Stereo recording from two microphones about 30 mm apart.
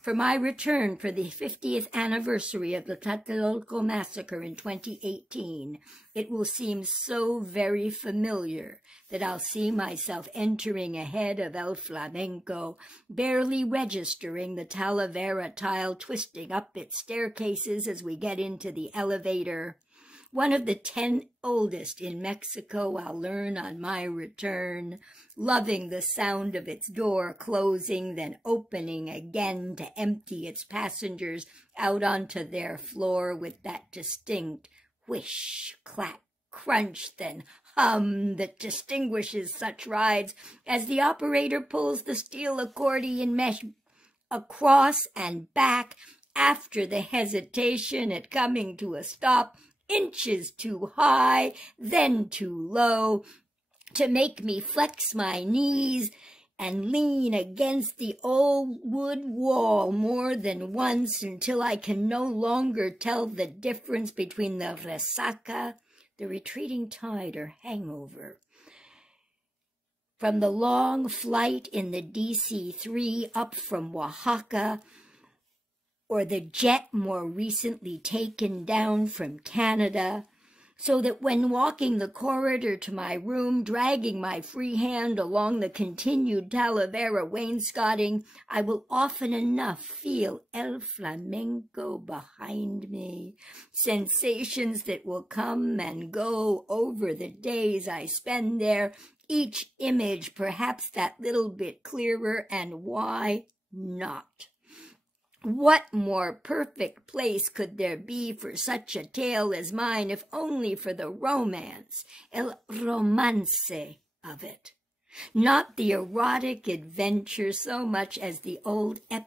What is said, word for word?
For my return for the fiftieth anniversary of the Tlatelolco massacre in twenty eighteen, it will seem so very familiar that I'll see myself entering ahead of El Flamenco, barely registering the Talavera tile twisting up its staircases as we get into the elevator. One of the ten oldest in Mexico I'll learn on my return, loving the sound of its door closing, then opening again to empty its passengers out onto their floor with that distinct whish, clack, crunch, then hum that distinguishes such rides as the operator pulls the steel accordion mesh across and back after the hesitation at coming to a stop, inches too high, then too low, to make me flex my knees and lean against the old wood wall more than once until I can no longer tell the difference between the resaca, the retreating tide or hangover, from the long flight in the D C three up from Oaxaca, or the jet more recently taken down from Canada, so that when walking the corridor to my room, dragging my free hand along the continued Talavera wainscoting, I will often enough feel El Flamenco behind me, sensations that will come and go over the days I spend there, each image perhaps that little bit clearer, and why not? What more perfect place could there be for such a tale as mine, if only for the romance, el romance of it? Not the erotic adventure so much as the old epic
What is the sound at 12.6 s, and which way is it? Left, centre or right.
Speech, centre.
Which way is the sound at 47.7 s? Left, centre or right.
Right.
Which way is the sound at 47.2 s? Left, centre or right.
Right.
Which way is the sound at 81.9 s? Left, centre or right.
Right.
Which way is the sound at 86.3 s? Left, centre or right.
Right.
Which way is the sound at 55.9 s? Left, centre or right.
Right.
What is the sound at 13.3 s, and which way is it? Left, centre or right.
Speech, right.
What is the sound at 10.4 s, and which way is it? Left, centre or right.
Speech, right.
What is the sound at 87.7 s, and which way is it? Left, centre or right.
Speech, right.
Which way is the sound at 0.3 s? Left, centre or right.
Right.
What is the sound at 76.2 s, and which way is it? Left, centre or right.
A woman's voice, right.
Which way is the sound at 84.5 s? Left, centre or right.
Right.